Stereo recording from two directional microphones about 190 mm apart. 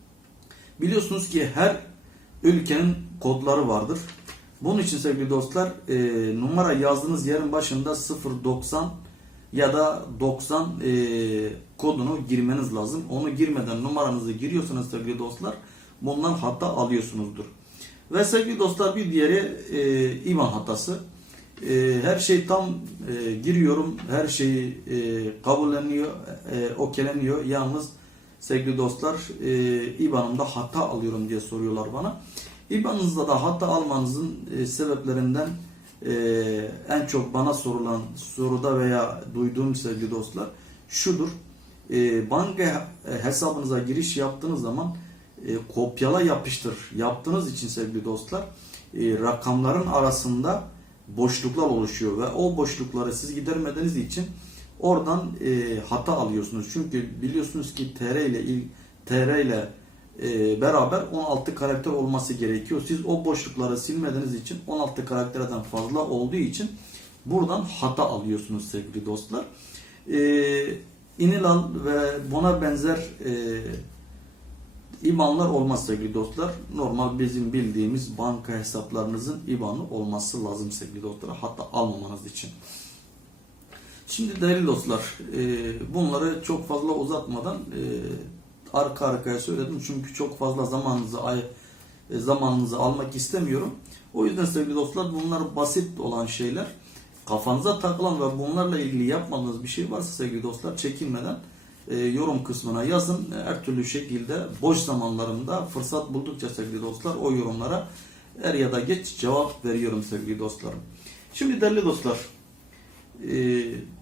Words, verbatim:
Biliyorsunuz ki her ülkenin kodları vardır. Bunun için sevgili dostlar e, numara yazdığınız yerin başında sıfır doksan ya da doksan e, kodunu girmeniz lazım. Onu girmeden numaranızı giriyorsanız sevgili dostlar bundan hata alıyorsunuzdur. Ve sevgili dostlar bir diğeri e, İBAN hatası. E, her şey tam e, giriyorum, her şey e, kabulleniyor, e, okeleniyor. Yalnız sevgili dostlar e, İBAN'ımda hata alıyorum diye soruyorlar bana. İBAN'ınızda da hata almanızın e, sebeplerinden e, en çok bana sorulan soruda veya duyduğum sevgili dostlar şudur. E, banka hesabınıza giriş yaptığınız zaman e, kopyala yapıştır yaptığınız için sevgili dostlar e, rakamların arasında boşluklar oluşuyor ve o boşlukları siz gidermediğiniz için oradan e, hata alıyorsunuz. Çünkü biliyorsunuz ki T R ile T R ile e, beraber on altı karakter olması gerekiyor. Siz o boşlukları silmediğiniz için on altı karakterden fazla olduğu için buradan hata alıyorsunuz sevgili dostlar. E, İnilal ve buna benzer e, İBAN'lar olmaz sevgili dostlar. Normal bizim bildiğimiz banka hesaplarınızın İBAN'ı olması lazım sevgili dostlar. Hatta almamanız için. Şimdi değerli dostlar bunları çok fazla uzatmadan arka arkaya söyledim. Çünkü çok fazla zamanınızı zamanınızı almak istemiyorum. O yüzden sevgili dostlar bunlar basit olan şeyler. Kafanıza takılan ve bunlarla ilgili yapmadığınız bir şey varsa sevgili dostlar çekinmeden yorum kısmına yazın. Her türlü şekilde boş zamanlarımda fırsat buldukça sevgili dostlar o yorumlara er ya da geç cevap veriyorum sevgili dostlarım. Şimdi değerli dostlar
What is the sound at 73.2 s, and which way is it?
Speech, 15° right (ahead or behind).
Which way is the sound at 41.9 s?
15° right (ahead or behind).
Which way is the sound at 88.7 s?
15° right (ahead or behind).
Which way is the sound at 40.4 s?
15° right (ahead or behind).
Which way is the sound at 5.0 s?
15° right (ahead or behind).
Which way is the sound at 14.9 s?
10° right (ahead or behind).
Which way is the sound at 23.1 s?
15° right (ahead or behind).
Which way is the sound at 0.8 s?
15° right (ahead or behind).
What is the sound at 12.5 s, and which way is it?
A man's voice, 15° right (ahead or behind).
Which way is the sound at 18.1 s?
15° right (ahead or behind).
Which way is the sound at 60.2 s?
15° right (ahead or behind).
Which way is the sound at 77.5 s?
15° right (ahead or behind).